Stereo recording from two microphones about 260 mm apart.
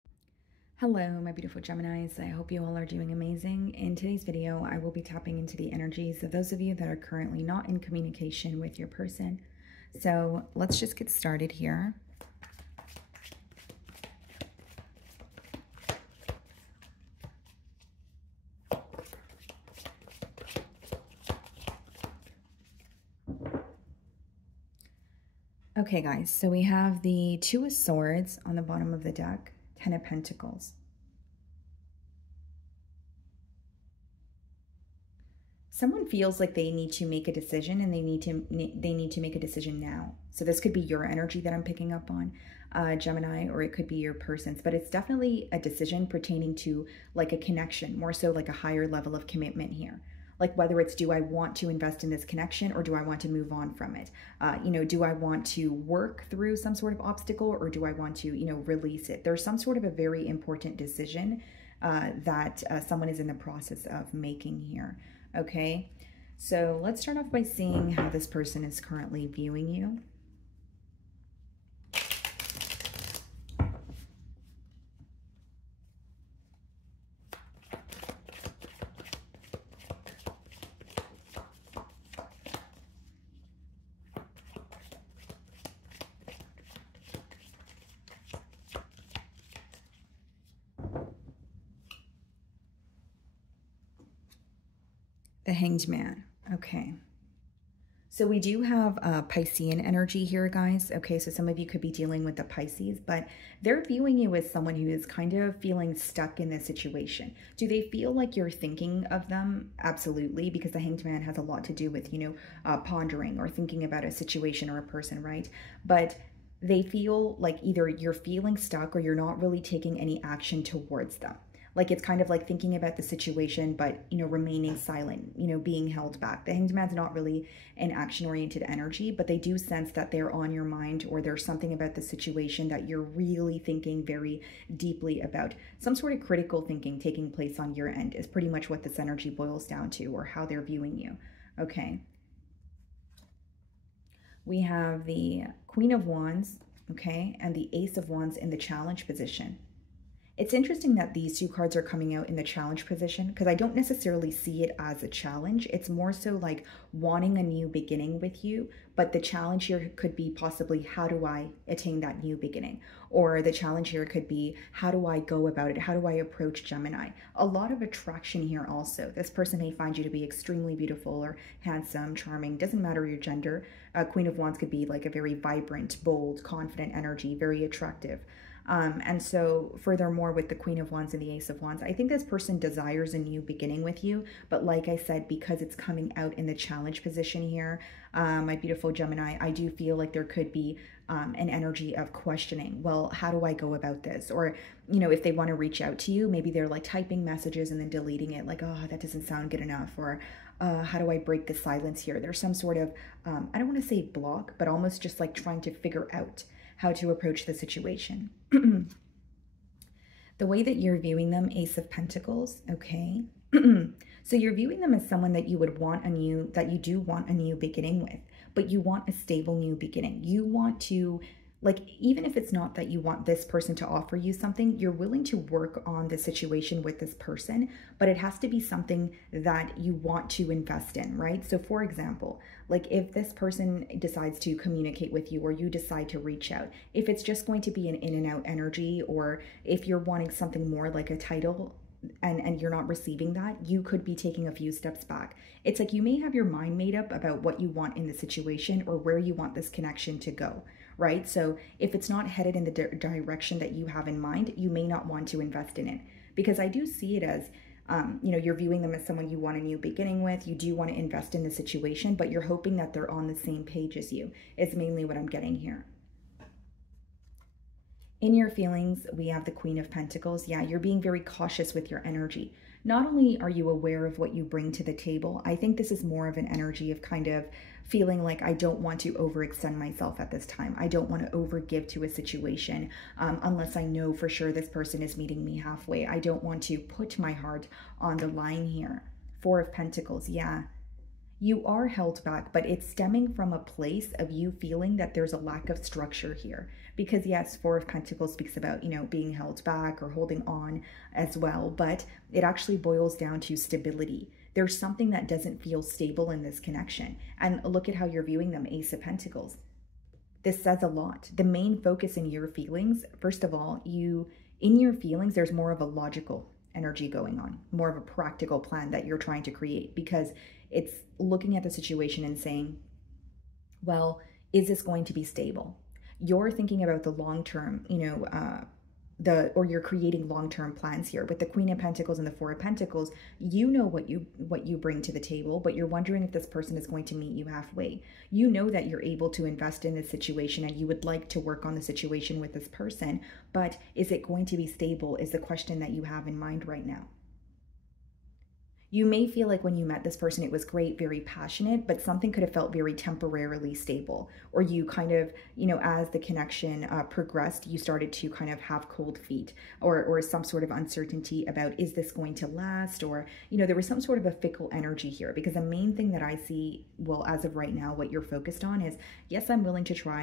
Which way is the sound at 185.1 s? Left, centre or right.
Left.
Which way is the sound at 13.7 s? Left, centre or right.
Left.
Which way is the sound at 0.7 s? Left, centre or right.
Left.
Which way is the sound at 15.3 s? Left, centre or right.
Left.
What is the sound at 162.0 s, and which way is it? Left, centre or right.
Speech, left.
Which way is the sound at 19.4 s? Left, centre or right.
Left.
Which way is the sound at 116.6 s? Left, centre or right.
Left.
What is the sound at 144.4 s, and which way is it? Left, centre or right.
Speech, left.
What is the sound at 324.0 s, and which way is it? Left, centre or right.
Speech, left.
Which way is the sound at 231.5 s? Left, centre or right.
Left.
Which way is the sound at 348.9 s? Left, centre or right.
Left.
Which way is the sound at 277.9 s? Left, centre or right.
Left.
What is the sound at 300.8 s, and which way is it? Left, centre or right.
Speech, left.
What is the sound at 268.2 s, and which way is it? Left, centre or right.
Speech, left.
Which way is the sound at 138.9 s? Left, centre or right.
Left.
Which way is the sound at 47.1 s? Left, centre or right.
Left.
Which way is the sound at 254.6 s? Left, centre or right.
Left.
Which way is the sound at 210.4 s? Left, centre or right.
Left.